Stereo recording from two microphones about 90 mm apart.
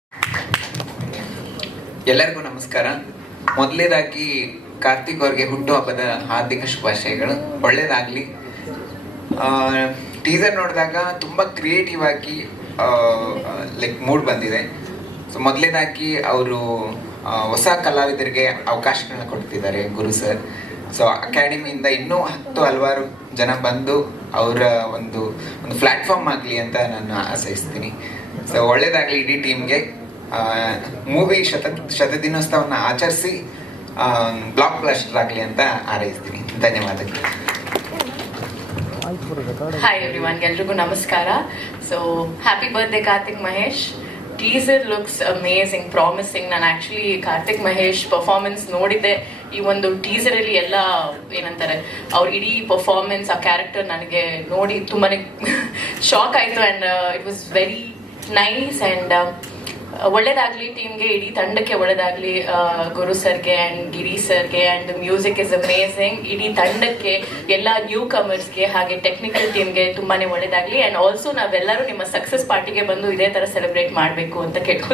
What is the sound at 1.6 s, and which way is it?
A man's voice, 10° left (ahead or behind).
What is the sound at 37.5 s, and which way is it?
Run, 60° right (ahead or behind).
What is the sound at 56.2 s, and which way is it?
A woman's voice, 15° left (ahead or behind).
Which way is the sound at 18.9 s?
15° left (ahead or behind).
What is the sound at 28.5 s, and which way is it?
A man's voice, 15° left (ahead or behind).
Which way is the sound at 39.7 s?
15° left (ahead or behind).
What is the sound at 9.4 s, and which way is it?
A man's voice, 15° left (ahead or behind).